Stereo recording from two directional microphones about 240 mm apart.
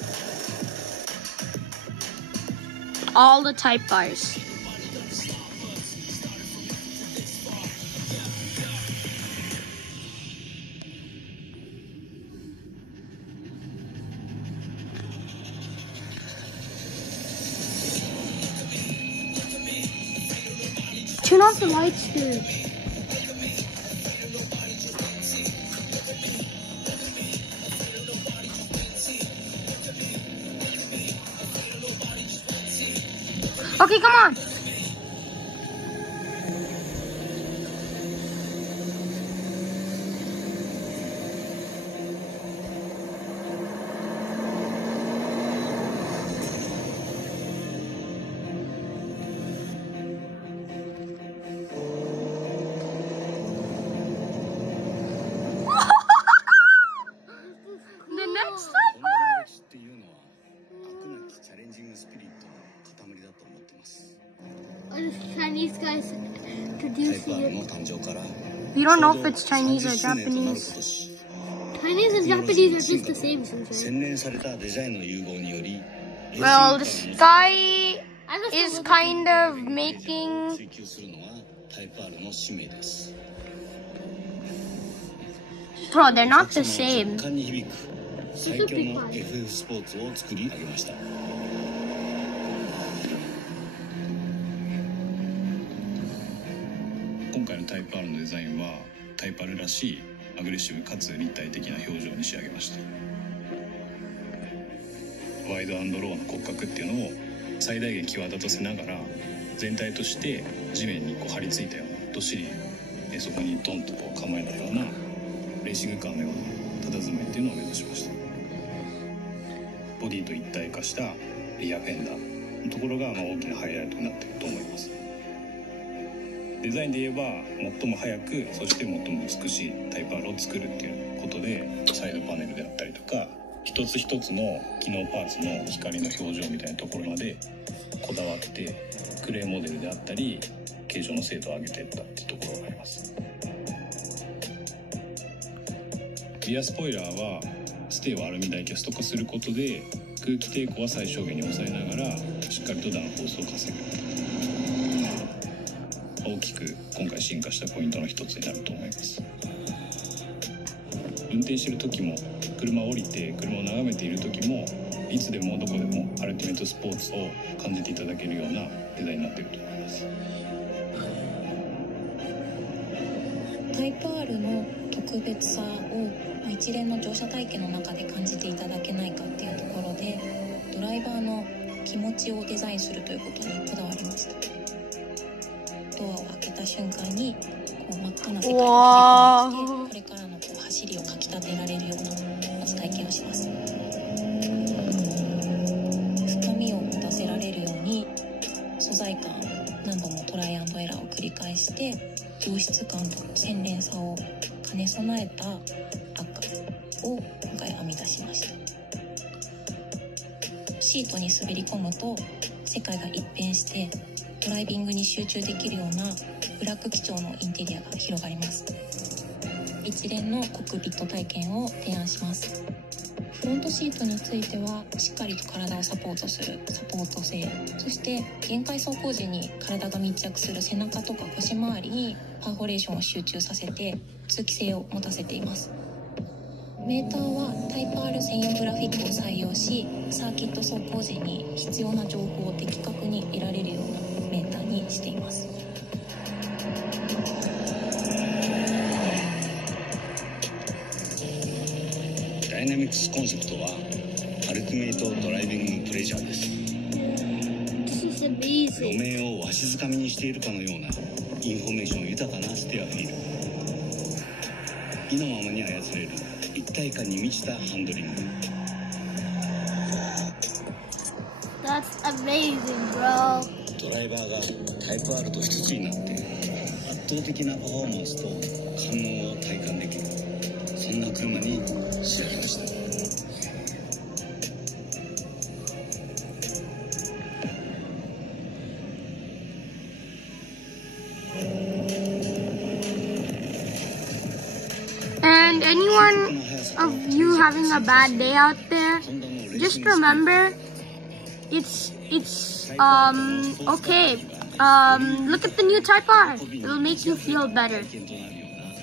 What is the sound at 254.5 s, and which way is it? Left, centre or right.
Speech, centre.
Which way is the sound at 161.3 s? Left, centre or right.
Centre.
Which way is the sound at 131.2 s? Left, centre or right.
Right.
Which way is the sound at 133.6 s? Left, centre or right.
Right.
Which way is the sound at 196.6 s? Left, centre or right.
Centre.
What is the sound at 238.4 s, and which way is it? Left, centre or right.
Speech, centre.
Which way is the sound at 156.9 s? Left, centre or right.
Centre.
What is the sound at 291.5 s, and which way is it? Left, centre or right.
Vehicle, centre.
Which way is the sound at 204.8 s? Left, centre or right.
Centre.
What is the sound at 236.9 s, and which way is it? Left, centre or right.
Speech, centre.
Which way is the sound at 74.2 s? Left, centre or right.
Centre.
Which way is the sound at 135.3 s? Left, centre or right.
Right.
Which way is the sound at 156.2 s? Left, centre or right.
Centre.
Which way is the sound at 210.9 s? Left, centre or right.
Right.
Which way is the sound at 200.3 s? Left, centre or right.
Centre.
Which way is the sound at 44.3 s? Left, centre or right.
Centre.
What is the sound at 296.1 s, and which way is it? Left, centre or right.
Cat, centre.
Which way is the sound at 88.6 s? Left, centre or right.
Centre.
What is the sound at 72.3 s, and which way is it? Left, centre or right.
A woman's voice, centre.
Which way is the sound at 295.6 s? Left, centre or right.
Centre.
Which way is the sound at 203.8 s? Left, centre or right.
Centre.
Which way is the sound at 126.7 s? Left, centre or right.
Centre.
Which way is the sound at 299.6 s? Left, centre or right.
Centre.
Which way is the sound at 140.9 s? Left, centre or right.
Centre.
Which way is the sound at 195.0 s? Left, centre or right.
Right.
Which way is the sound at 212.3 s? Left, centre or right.
Right.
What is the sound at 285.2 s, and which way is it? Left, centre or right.
Music, right.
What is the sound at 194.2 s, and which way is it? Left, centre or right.
Vehicle, centre.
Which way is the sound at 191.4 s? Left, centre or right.
Right.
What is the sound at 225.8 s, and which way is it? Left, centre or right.
Speech, right.